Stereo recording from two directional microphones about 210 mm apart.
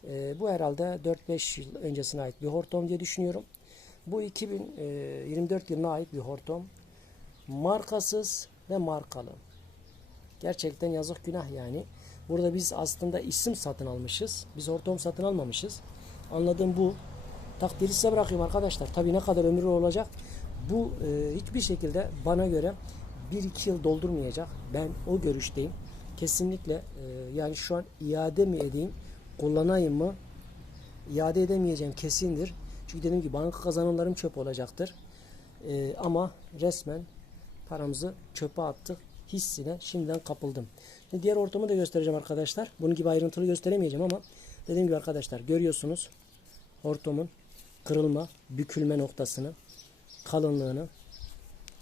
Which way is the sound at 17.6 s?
20° left (ahead or behind).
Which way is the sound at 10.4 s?
15° left (ahead or behind).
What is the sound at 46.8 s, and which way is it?
Speech, 15° left (ahead or behind).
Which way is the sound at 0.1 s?
15° left (ahead or behind).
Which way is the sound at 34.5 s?
15° left (ahead or behind).